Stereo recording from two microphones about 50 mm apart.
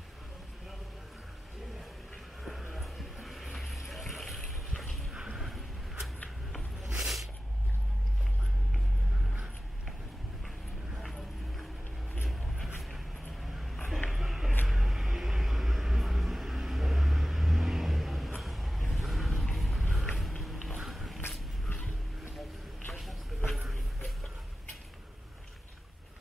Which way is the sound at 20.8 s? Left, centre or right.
Centre.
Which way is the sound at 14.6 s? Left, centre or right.
Centre.